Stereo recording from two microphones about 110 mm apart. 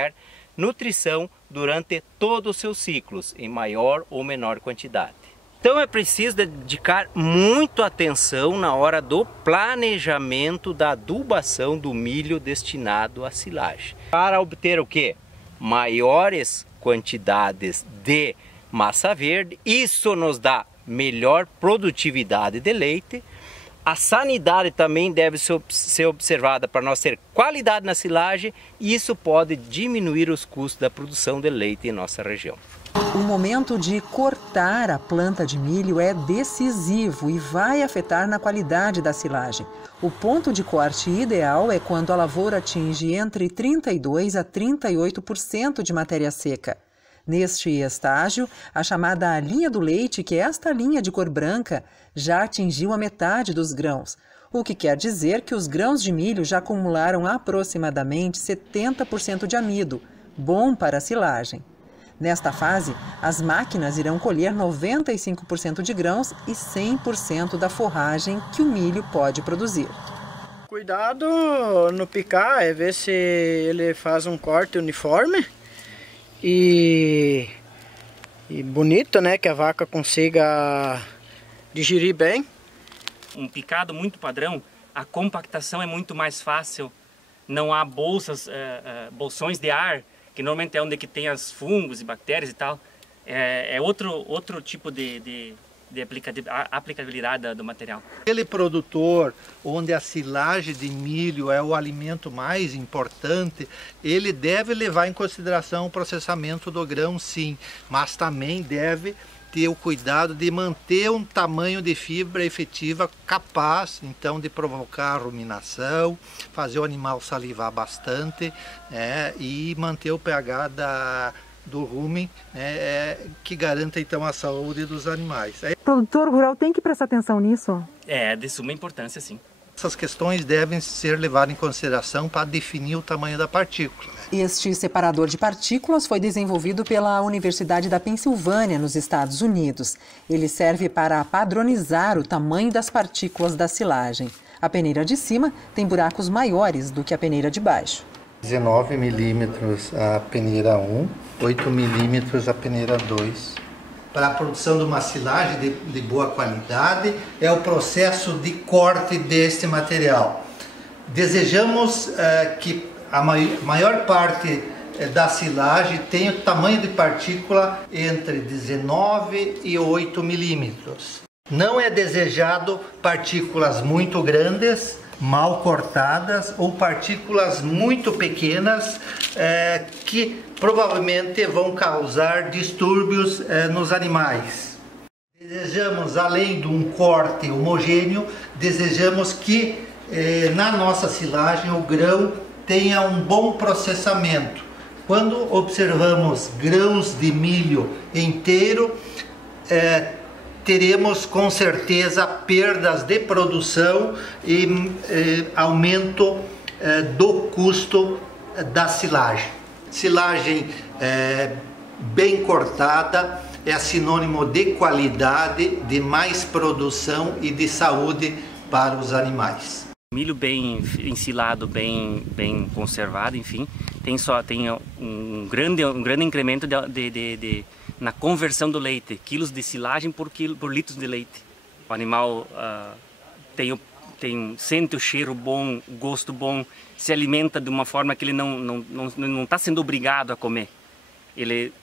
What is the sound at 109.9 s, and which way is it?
Speech, centre (ahead or behind).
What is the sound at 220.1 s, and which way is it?
Speech, 15° left (ahead or behind).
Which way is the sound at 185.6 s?
Centre (ahead or behind).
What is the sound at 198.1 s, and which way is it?
A man's voice, 5° right (ahead or behind).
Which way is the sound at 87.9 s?
5° left (ahead or behind).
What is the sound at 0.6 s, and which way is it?
Speech, 10° right (ahead or behind).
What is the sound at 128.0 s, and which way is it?
Speech, centre (ahead or behind).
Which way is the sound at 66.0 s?
Centre (ahead or behind).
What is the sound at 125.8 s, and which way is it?
Speech, 30° left (ahead or behind).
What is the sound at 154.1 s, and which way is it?
A man's voice, centre (ahead or behind).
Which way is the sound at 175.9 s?
15° left (ahead or behind).